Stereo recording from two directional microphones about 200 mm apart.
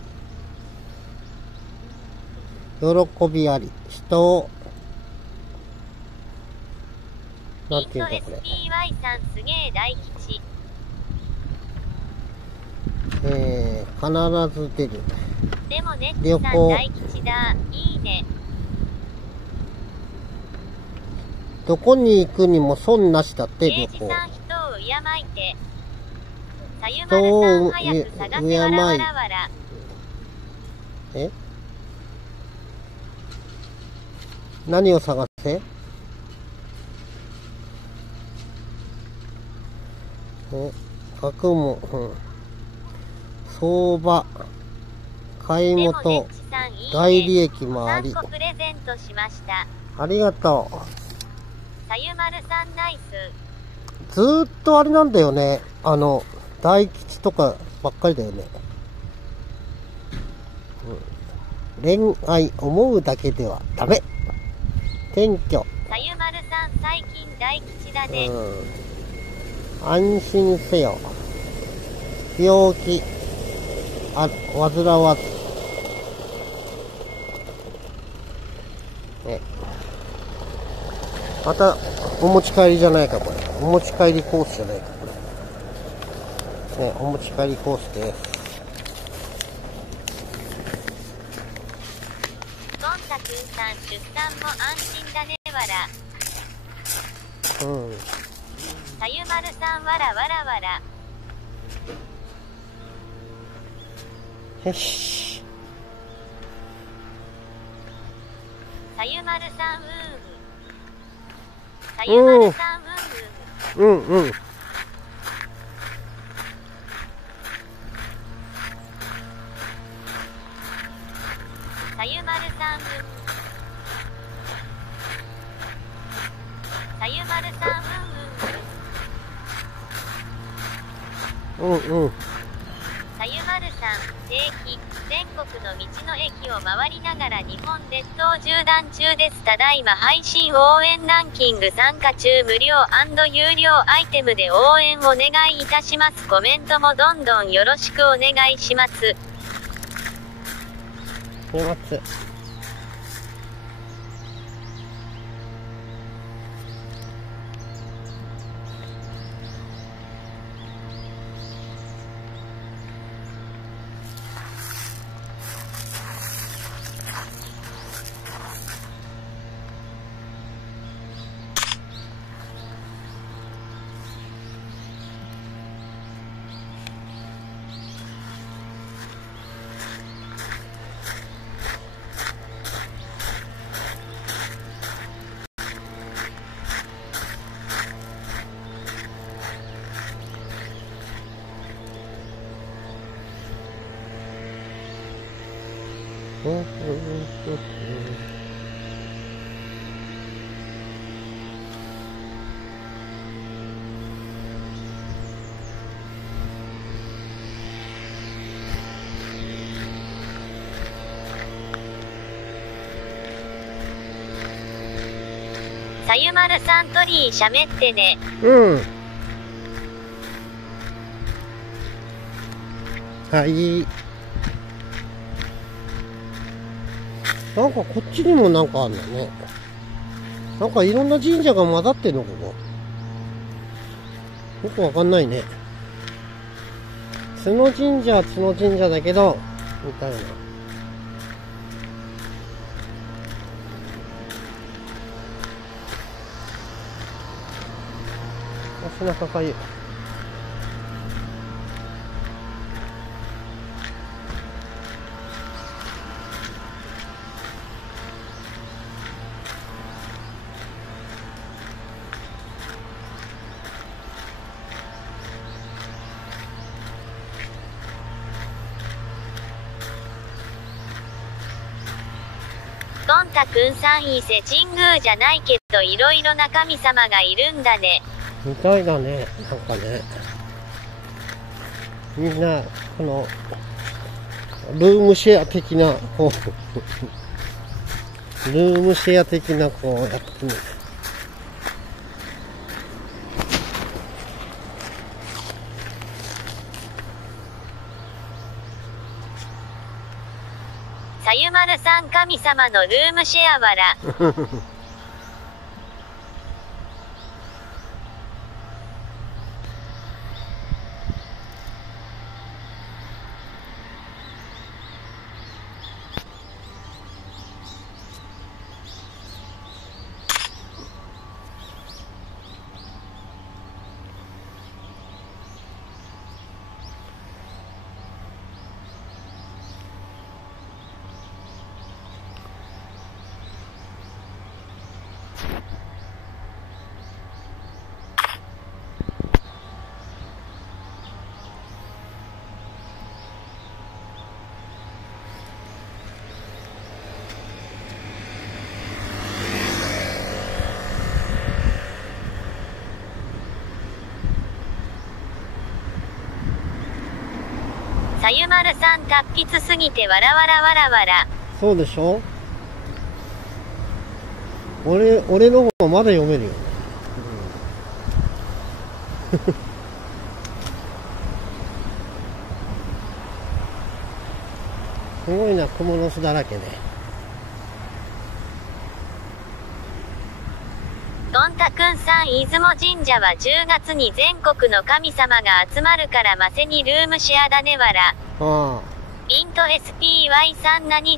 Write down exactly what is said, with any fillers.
喜びあり。人を、なんていうんだこれ。エスピーワイ さんすげえ大吉。えー、必ず出る。でもねっちさん大吉だ。いいね。どこに行くにも損なしだって、旅行。人を敬いて。さゆまるさん早く探せわらわらわら。え？何を探せ？え、学問、うん。相場、買い物、大利益もあり。プレゼントしました。ありがとう。さゆまるさんナイス。ずーっとあれなんだよね。あの、大吉とかばっかりだよね。うん、恋愛、思うだけではダメ。転居。さゆまるさん最近大吉だね。うん、安心せよ。病気、あ、煩わず。ね。また、お持ち帰りじゃないか、これ。お持ち帰りコースじゃないか、これ。ね、お持ち帰りコースです。ゴンタくんさん、出産も安心だね、わら。うん。さゆまるさん、わらわらわら。よし。さゆまるさん、うーん。さゆまるさん、うんうん。うんうん。さゆまるさん、うん。さゆまるさん、うんうん。うんうん。さゆまるさん、定期、全国の道の駅を回りながら日本列島縦断中です。ただいま配信応援ランキング参加中、無料&有料アイテムで応援お願いいたします。コメントもどんどんよろしくお願いします。うんうんうんうん さゆまるさんトリー喋ってね。うん。はい。なんかこっちにもなんかあるんだね。なんかいろんな神社が混ざってんのここ。よくわかんないね。角神社は角神社だけど、みたいな。背中かゆい。ゴンタくんさん伊勢神宮じゃないけどいろいろな神様がいるんだね。みたいだね。なんかね、みんなこのルームシェア的なこうルームシェア的なこうやってね。さゆまるさん神様のルームシェアわら。さゆまるさん達筆すぎてわらわらわらわら。そうでしょ。俺、俺の方はまだ読めるよ。うん、すごいな、蜘蛛の巣だらけで。ゴンタくんさん出雲神社はじゅうがつに全国の神様が集まるからませにルームシェアだねわら。ああ。イント エスピーワイ さん何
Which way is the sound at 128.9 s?
60° left (ahead or behind).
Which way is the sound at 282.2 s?
40° right (ahead or behind).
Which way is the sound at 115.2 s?
60° left (ahead or behind).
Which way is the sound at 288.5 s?
30° right (ahead or behind).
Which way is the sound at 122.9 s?
60° left (ahead or behind).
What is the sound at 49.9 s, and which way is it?
Speech, 15° right (ahead or behind).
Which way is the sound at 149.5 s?
60° left (ahead or behind).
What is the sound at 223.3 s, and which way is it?
Speech, 45° right (ahead or behind).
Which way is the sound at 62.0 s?
15° right (ahead or behind).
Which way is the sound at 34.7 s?
15° right (ahead or behind).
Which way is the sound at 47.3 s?
20° right (ahead or behind).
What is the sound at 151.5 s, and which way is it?
Speech, 25° right (ahead or behind).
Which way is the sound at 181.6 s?
60° left (ahead or behind).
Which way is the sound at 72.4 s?
15° right (ahead or behind).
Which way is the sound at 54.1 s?
15° right (ahead or behind).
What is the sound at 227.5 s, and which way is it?
Speech, 35° right (ahead or behind).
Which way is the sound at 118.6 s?
60° left (ahead or behind).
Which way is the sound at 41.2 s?
20° right (ahead or behind).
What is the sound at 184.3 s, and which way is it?
Music, 60° left (ahead or behind).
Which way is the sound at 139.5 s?
55° left (ahead or behind).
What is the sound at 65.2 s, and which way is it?
Speech, 15° right (ahead or behind).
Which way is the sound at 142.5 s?
60° left (ahead or behind).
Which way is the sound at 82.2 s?
20° right (ahead or behind).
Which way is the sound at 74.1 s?
15° right (ahead or behind).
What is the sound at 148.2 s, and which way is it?
A woman's voice, 60° left (ahead or behind).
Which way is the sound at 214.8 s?
Centre (ahead or behind).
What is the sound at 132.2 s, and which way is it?
Music, 60° left (ahead or behind).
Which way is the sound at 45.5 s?
20° right (ahead or behind).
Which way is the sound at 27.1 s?
20° right (ahead or behind).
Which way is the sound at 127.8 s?
60° left (ahead or behind).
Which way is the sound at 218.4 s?
55° right (ahead or behind).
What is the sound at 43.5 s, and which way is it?
Speech, 20° right (ahead or behind).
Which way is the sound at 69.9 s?
15° right (ahead or behind).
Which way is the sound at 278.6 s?
30° right (ahead or behind).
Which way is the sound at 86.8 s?
10° right (ahead or behind).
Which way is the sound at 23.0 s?
20° right (ahead or behind).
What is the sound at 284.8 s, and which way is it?
Speech, 30° right (ahead or behind).